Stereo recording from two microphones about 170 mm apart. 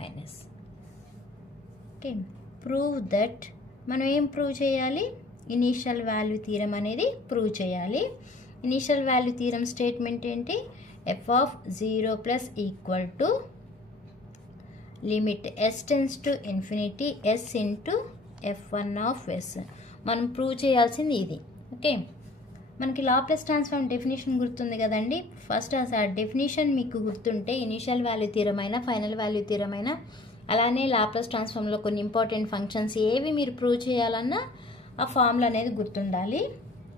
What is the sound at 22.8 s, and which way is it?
A woman's voice, 45° left (ahead or behind).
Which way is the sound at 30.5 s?
35° left (ahead or behind).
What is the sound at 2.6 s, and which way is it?
A woman's voice, 55° left (ahead or behind).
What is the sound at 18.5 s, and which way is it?
A woman's voice, 45° left (ahead or behind).